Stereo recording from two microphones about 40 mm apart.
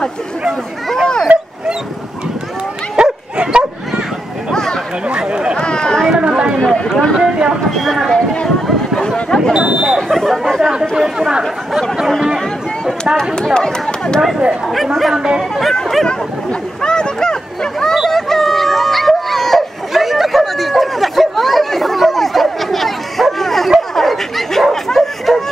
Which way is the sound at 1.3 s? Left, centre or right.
Right.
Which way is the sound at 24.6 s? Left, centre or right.
Centre.